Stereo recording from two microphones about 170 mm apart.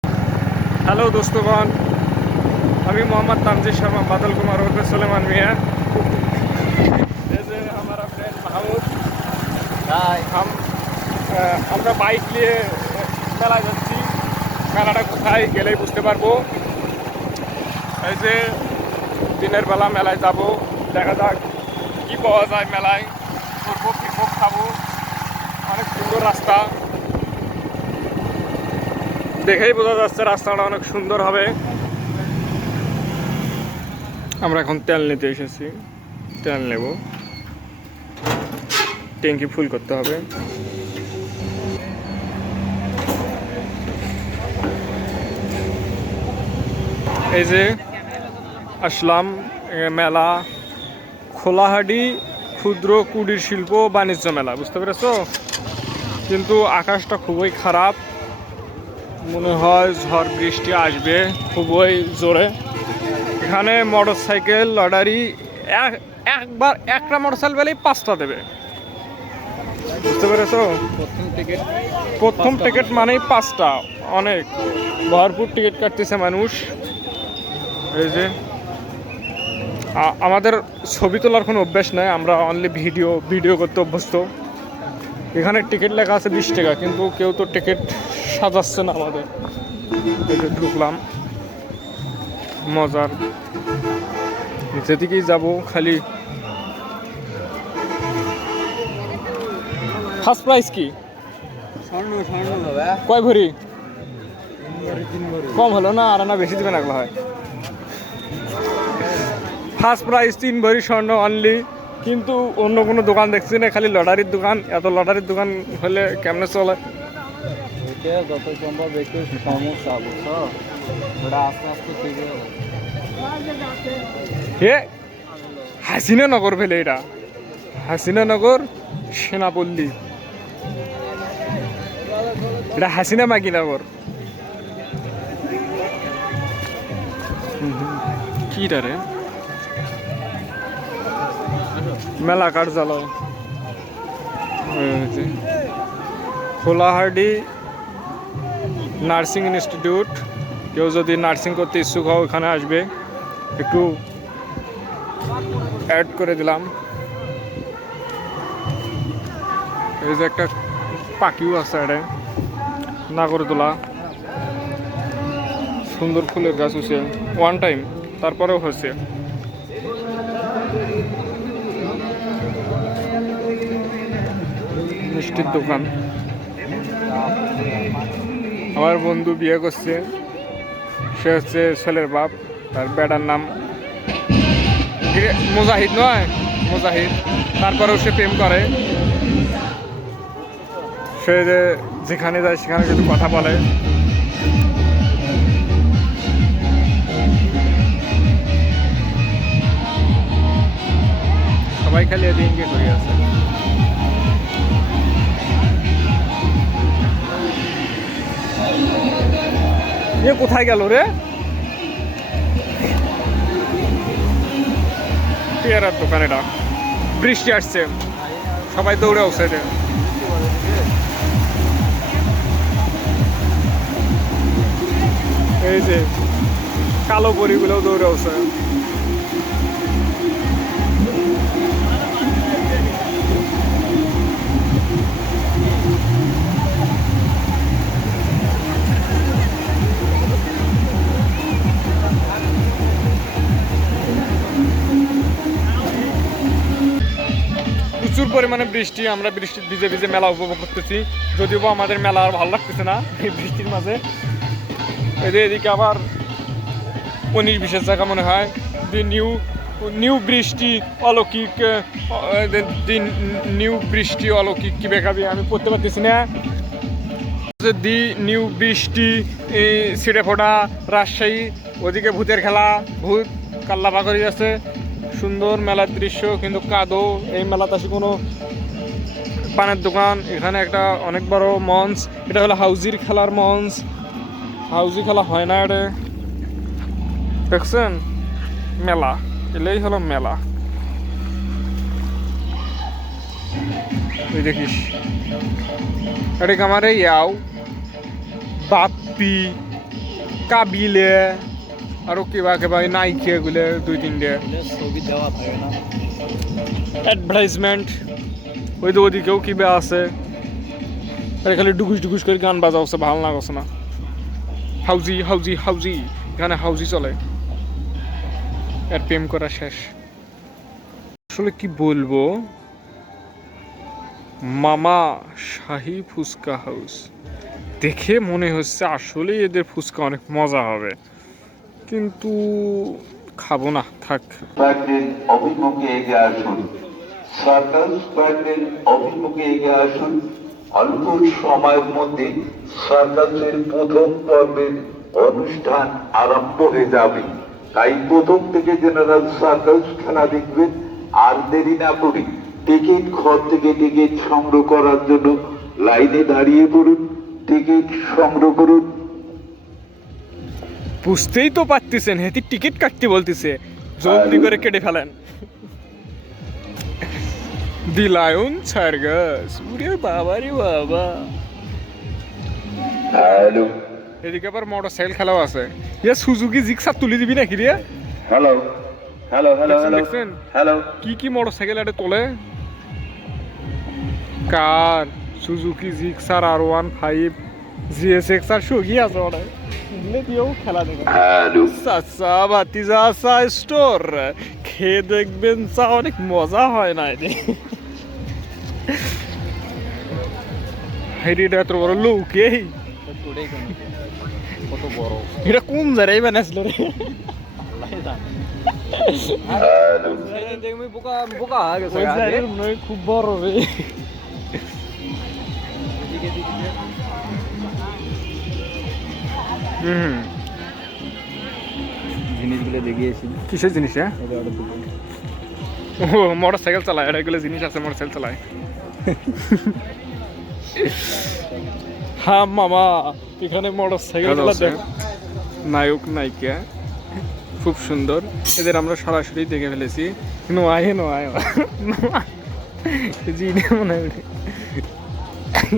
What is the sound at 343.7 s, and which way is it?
A man's voice, 5° left (ahead or behind).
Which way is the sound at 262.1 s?
Centre (ahead or behind).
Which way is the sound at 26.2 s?
Centre (ahead or behind).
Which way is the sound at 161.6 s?
15° left (ahead or behind).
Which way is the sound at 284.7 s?
35° left (ahead or behind).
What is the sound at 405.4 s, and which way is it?
Speech, 25° left (ahead or behind).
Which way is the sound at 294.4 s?
15° left (ahead or behind).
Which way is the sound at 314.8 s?
15° left (ahead or behind).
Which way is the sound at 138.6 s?
10° left (ahead or behind).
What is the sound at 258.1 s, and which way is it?
Speech, 15° left (ahead or behind).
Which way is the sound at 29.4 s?
5° left (ahead or behind).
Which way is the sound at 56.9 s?
25° left (ahead or behind).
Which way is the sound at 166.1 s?
5° left (ahead or behind).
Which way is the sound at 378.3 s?
60° right (ahead or behind).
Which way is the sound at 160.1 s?
5° left (ahead or behind).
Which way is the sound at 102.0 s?
65° left (ahead or behind).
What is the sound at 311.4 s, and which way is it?
Speech, 35° left (ahead or behind).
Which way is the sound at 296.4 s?
15° left (ahead or behind).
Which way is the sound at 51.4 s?
15° left (ahead or behind).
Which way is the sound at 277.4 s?
35° left (ahead or behind).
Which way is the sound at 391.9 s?
30° left (ahead or behind).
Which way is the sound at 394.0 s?
5° right (ahead or behind).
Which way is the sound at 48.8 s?
10° left (ahead or behind).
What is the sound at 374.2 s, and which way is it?
Speech, 5° left (ahead or behind).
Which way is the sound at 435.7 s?
5° left (ahead or behind).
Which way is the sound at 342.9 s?
20° left (ahead or behind).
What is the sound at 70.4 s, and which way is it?
Speech, 15° left (ahead or behind).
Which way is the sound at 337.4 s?
40° left (ahead or behind).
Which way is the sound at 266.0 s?
20° left (ahead or behind).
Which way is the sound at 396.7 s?
20° left (ahead or behind).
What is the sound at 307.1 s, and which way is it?
Speech, 40° left (ahead or behind).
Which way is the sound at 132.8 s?
15° left (ahead or behind).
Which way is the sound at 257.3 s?
15° left (ahead or behind).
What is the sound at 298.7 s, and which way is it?
Speech, 20° left (ahead or behind).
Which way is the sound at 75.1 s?
25° left (ahead or behind).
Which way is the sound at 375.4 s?
5° left (ahead or behind).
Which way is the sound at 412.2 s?
10° left (ahead or behind).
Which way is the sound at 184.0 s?
55° left (ahead or behind).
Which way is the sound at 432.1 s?
30° left (ahead or behind).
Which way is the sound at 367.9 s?
5° left (ahead or behind).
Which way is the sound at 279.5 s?
10° left (ahead or behind).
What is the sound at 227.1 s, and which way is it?
Speech, 15° right (ahead or behind).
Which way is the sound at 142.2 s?
15° left (ahead or behind).